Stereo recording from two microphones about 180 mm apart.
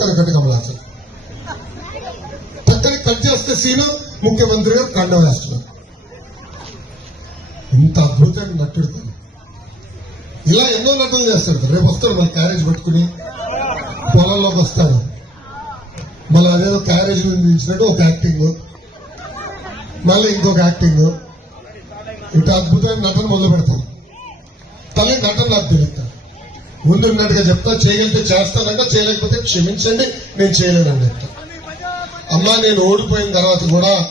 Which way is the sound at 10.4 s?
65° right (ahead or behind).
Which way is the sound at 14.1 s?
60° right (ahead or behind).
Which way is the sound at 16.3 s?
60° right (ahead or behind).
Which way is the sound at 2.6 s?
65° right (ahead or behind).